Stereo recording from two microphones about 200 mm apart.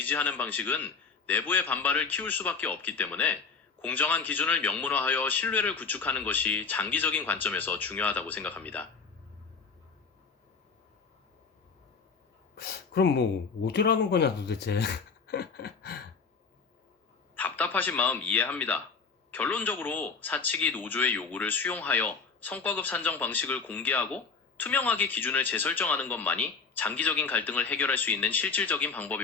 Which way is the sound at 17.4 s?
10° left (ahead or behind).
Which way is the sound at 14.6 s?
55° left (ahead or behind).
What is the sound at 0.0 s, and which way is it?
Speech, 10° left (ahead or behind).